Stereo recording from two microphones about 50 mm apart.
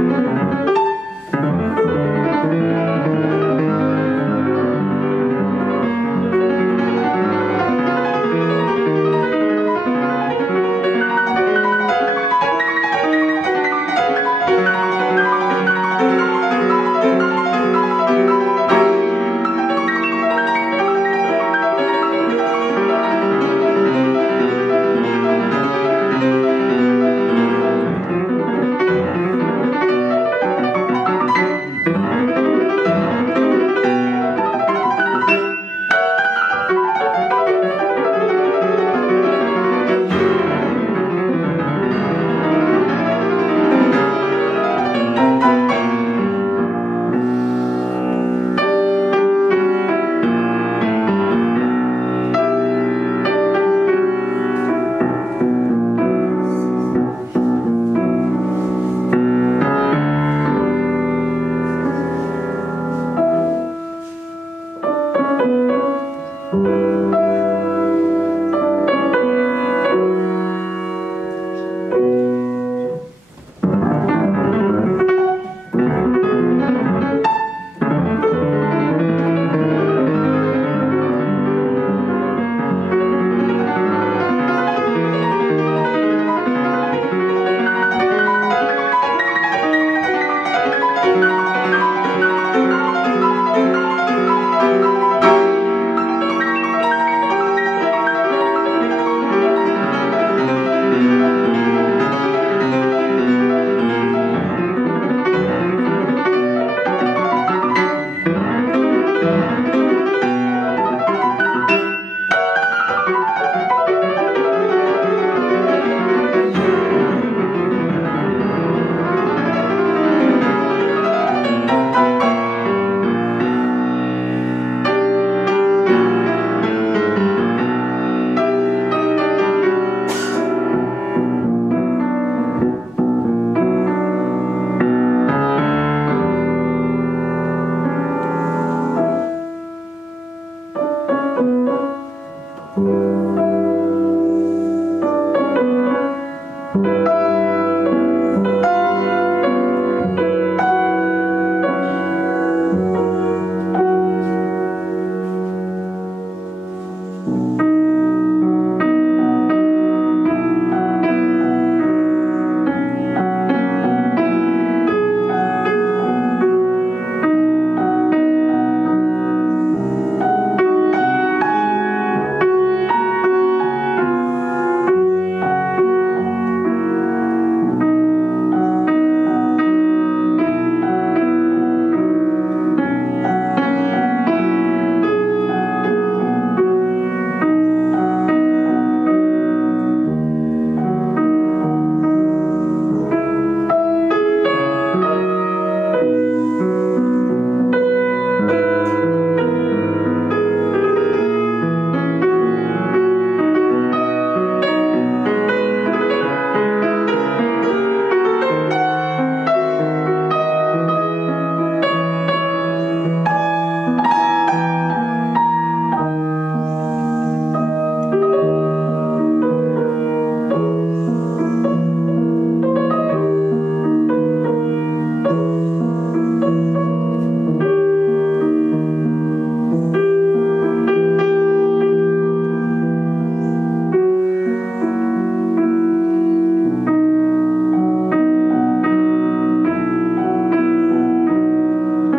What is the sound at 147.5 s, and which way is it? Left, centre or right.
Music, centre.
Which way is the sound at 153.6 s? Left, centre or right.
Centre.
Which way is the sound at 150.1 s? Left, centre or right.
Centre.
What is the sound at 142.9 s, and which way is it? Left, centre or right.
Music, centre.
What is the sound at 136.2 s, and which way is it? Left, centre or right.
Piano, centre.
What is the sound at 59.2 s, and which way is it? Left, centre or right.
Music, centre.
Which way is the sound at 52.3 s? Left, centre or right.
Centre.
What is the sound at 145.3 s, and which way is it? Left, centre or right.
Music, centre.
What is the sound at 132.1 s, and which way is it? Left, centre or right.
Music, centre.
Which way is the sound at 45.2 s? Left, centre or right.
Centre.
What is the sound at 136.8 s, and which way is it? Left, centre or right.
Music, centre.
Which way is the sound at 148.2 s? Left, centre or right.
Centre.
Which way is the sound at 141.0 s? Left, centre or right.
Centre.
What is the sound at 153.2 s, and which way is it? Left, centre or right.
Music, centre.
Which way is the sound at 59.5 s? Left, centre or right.
Centre.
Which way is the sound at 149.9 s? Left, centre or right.
Left.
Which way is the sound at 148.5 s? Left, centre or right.
Centre.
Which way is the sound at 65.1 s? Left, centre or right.
Centre.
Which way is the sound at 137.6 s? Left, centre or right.
Centre.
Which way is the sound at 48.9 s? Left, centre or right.
Centre.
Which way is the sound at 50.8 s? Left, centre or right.
Centre.